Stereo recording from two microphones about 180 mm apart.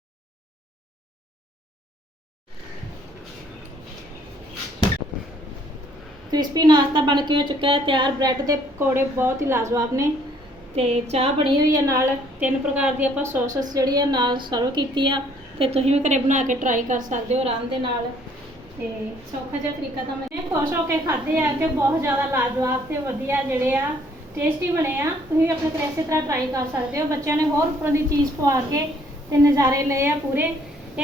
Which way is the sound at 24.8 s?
15° right (ahead or behind).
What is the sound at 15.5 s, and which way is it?
A woman's voice, 30° right (ahead or behind).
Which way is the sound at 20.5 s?
15° right (ahead or behind).